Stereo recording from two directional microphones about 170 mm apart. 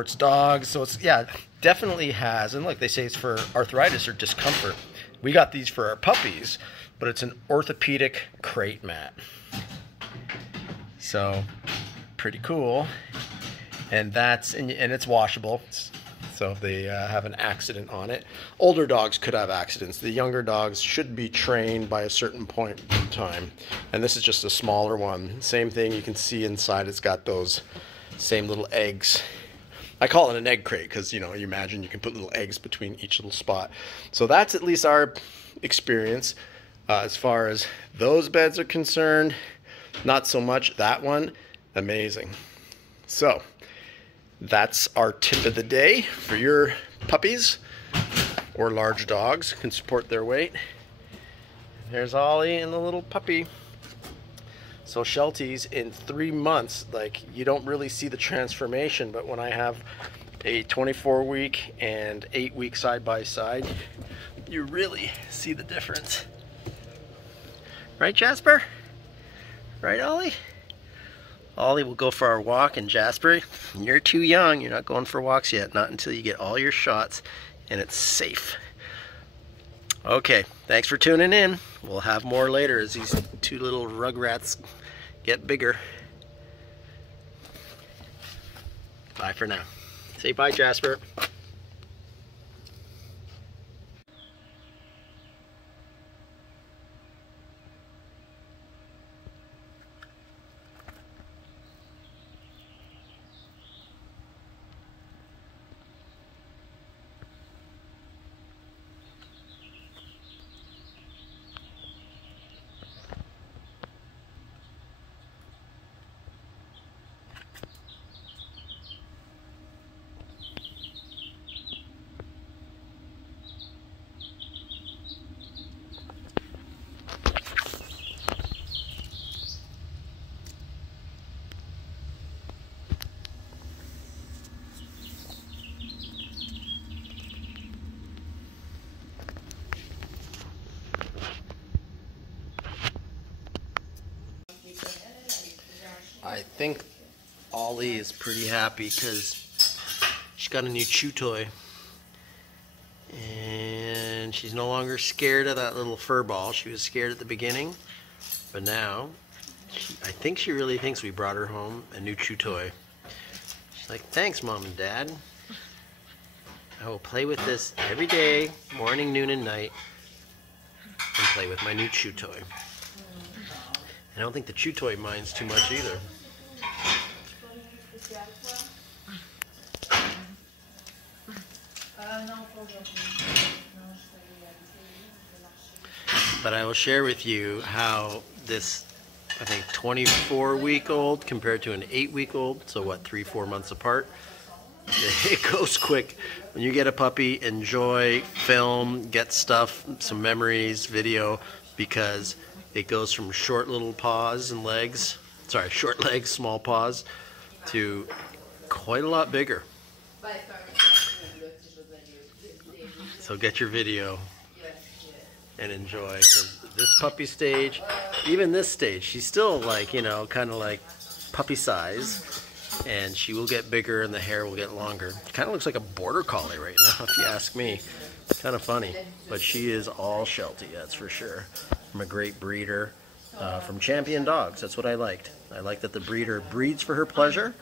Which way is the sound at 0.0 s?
5° right (ahead or behind).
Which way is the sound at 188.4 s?
Centre (ahead or behind).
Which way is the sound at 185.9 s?
Centre (ahead or behind).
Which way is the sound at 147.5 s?
Centre (ahead or behind).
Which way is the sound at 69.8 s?
15° right (ahead or behind).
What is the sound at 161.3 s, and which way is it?
Speech, 10° left (ahead or behind).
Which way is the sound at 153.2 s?
5° left (ahead or behind).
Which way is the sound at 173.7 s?
15° left (ahead or behind).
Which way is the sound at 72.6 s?
15° right (ahead or behind).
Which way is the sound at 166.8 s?
10° left (ahead or behind).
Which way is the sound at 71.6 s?
15° right (ahead or behind).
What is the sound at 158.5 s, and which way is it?
Speech, 5° left (ahead or behind).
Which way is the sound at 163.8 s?
10° left (ahead or behind).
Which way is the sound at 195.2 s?
5° left (ahead or behind).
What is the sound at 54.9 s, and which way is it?
Speech, centre (ahead or behind).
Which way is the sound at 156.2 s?
Centre (ahead or behind).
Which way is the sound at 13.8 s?
Centre (ahead or behind).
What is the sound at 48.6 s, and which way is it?
Speech, 15° right (ahead or behind).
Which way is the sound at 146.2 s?
5° right (ahead or behind).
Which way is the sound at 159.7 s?
5° left (ahead or behind).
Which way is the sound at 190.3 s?
10° left (ahead or behind).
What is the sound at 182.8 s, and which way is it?
Speech, 10° left (ahead or behind).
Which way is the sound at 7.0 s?
Centre (ahead or behind).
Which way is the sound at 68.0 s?
10° right (ahead or behind).